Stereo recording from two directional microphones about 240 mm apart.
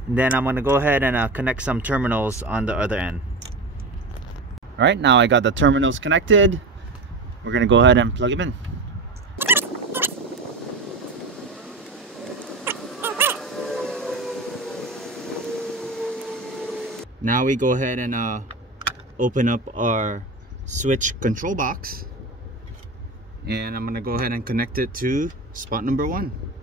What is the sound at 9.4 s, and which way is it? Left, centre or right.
Rodents, centre.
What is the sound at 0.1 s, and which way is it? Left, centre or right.
Speech, centre.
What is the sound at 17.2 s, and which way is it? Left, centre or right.
Speech, right.